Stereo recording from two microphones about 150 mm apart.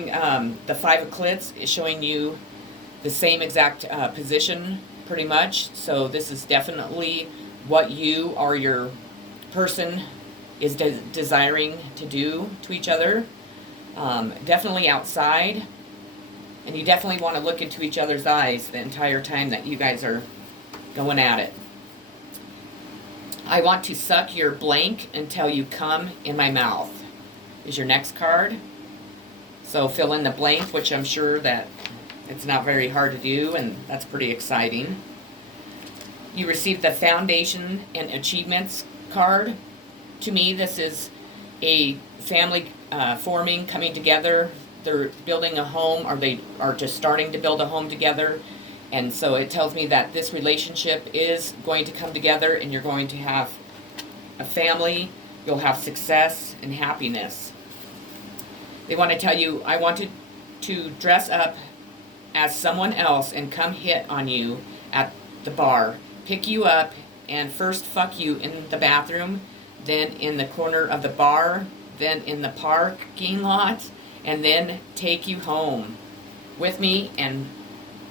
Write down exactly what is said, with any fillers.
Um, the Five of Clits is showing you the same exact uh, position, pretty much. So this is definitely what you or your person is de desiring to do to each other. Um, definitely outside. And you definitely want to look into each other's eyes the entire time that you guys are going at it. I want to suck your blank until you come in my mouth is your next card. So fill in the blank, which I'm sure that it's not very hard to do, and that's pretty exciting. You received the Foundation and Achievements card. To me, this is a family uh, forming, coming together. They're building a home, or they are just starting to build a home together. And so it tells me that this relationship is going to come together, and you're going to have a family. You'll have success and happiness. They want to tell you, I wanted to dress up as someone else and come hit on you at the bar, pick you up, and first fuck you in the bathroom, then in the corner of the bar, then in the parking lot, and then take you home with me and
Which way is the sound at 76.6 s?
50° right (ahead or behind).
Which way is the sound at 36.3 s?
50° right (ahead or behind).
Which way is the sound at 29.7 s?
45° right (ahead or behind).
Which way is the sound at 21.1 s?
50° right (ahead or behind).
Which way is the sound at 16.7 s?
45° right (ahead or behind).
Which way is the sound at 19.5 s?
55° right (ahead or behind).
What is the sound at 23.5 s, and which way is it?
Speech, 50° right (ahead or behind).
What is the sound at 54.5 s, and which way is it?
Speech, 50° right (ahead or behind).